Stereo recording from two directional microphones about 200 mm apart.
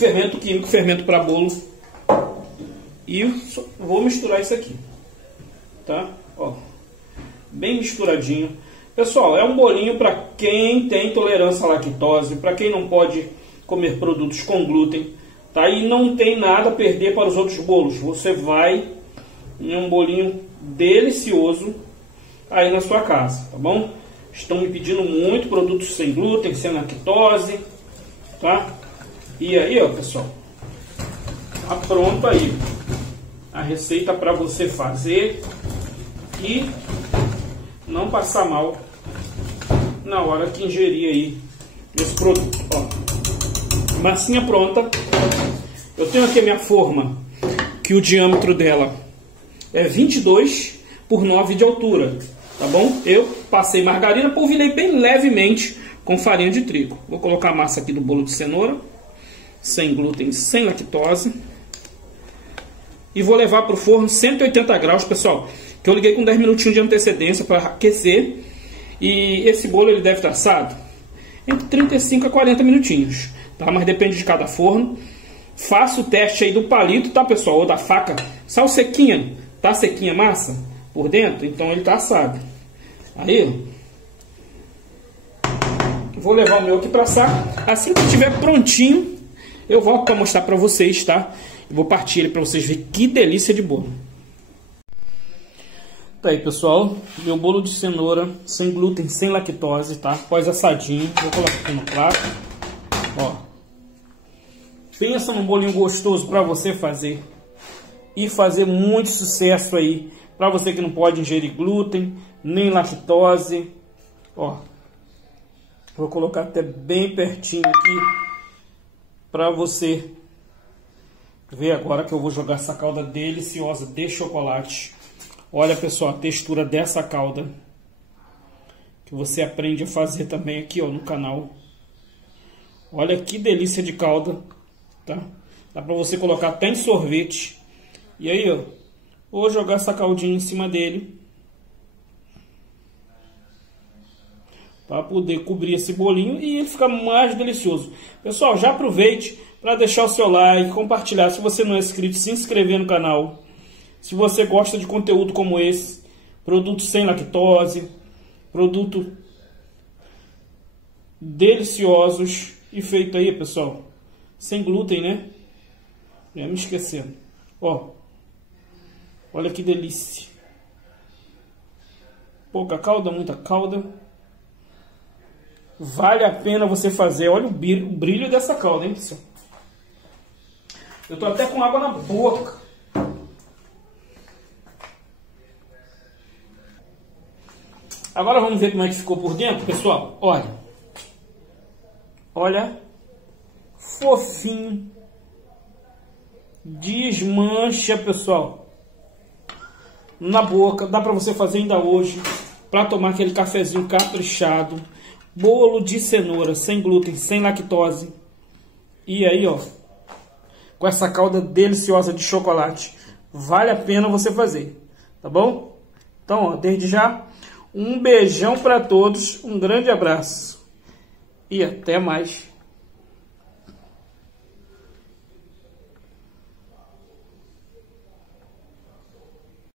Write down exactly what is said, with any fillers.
fermento químico, fermento para bolo. E vou misturar isso aqui, tá? Ó, bem misturadinho. Pessoal, é um bolinho para quem tem intolerância à lactose, para quem não pode comer produtos com glúten, tá? E não tem nada a perder para os outros bolos. Você vai em um bolinho delicioso aí na sua casa, tá bom? Estão me pedindo muito produtos sem glúten, sem lactose, tá? E aí, ó, pessoal, tá pronto aí a receita para você fazer e não passar mal na hora que ingerir aí esse produto. Ó, massinha pronta. Eu tenho aqui a minha forma, que o diâmetro dela é vinte e dois por nove de altura, tá bom? Eu passei margarina, polvilhei bem levemente com farinha de trigo. Vou colocar a massa aqui do bolo de cenoura, sem glúten, sem lactose. E vou levar para o forno cento e oitenta graus, pessoal, que eu liguei com dez minutinhos de antecedência para aquecer. E esse bolo ele deve estar assado entre trinta e cinco a quarenta minutinhos, tá? Mas depende de cada forno. Faça o teste aí do palito, tá, pessoal? Ou da faca. Sal sequinha, tá sequinha a massa por dentro? Então ele tá assado. Aí, vou levar o meu aqui para assar. Assim que estiver prontinho, eu volto para mostrar para vocês, tá? Eu vou partir ele para vocês verem que delícia de bolo. Tá aí, pessoal, meu bolo de cenoura sem glúten, sem lactose, tá? Pós assadinho. Vou colocar aqui no prato. Ó. Pensa num bolinho gostoso para você fazer e fazer muito sucesso aí para você que não pode ingerir glúten, nem lactose. Ó. Vou colocar até bem pertinho aqui para você ver agora que eu vou jogar essa calda deliciosa de chocolate. Olha, pessoal, a textura dessa calda que você aprende a fazer também aqui, ó, no canal. Olha que delícia de calda, tá? Dá pra você colocar até em sorvete. E aí, ó, vou jogar essa caldinha em cima dele para poder cobrir esse bolinho e ele ficar mais delicioso. Pessoal, já aproveite para deixar o seu like, compartilhar. Se você não é inscrito, se inscrever no canal. Se você gosta de conteúdo como esse, produto sem lactose, produto deliciosos e feito aí, pessoal, sem glúten, né? Já me esquecendo. Ó, olha que delícia. Pouca calda, muita calda. Vale a pena você fazer. Olha o brilho, o brilho dessa calda, hein, pessoal? Eu tô até com água na boca. Agora vamos ver como é que ficou por dentro, pessoal. Olha. Olha. Fofinho. Desmancha, pessoal. Na boca. Dá pra você fazer ainda hoje. Pra tomar aquele cafezinho caprichado. Bolo de cenoura, sem glúten, sem lactose. E aí, ó. Com essa calda deliciosa de chocolate. Vale a pena você fazer. Tá bom? Então, ó, desde já, um beijão para todos, um grande abraço e até mais.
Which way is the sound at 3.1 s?
55° right (ahead or behind).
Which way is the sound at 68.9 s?
50° right (ahead or behind).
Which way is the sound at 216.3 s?
10° right (ahead or behind).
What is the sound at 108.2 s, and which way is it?
Speech, 15° right (ahead or behind).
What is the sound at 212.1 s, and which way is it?
Speech, 15° right (ahead or behind).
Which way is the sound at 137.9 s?
35° right (ahead or behind).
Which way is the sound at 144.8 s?
35° right (ahead or behind).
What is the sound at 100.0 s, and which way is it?
Speech, 30° right (ahead or behind).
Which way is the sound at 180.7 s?
Centre (ahead or behind).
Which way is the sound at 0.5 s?
50° right (ahead or behind).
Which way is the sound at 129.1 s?
40° right (ahead or behind).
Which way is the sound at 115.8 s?
10° right (ahead or behind).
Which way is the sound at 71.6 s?
50° right (ahead or behind).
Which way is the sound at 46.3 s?
45° right (ahead or behind).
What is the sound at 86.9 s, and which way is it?
Speech, 50° right (ahead or behind).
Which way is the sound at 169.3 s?
35° right (ahead or behind).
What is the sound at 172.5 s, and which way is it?
Speech, 35° right (ahead or behind).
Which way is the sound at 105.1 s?
15° right (ahead or behind).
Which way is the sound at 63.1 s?
55° right (ahead or behind).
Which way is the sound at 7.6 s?
40° right (ahead or behind).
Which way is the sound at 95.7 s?
15° right (ahead or behind).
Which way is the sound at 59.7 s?
55° right (ahead or behind).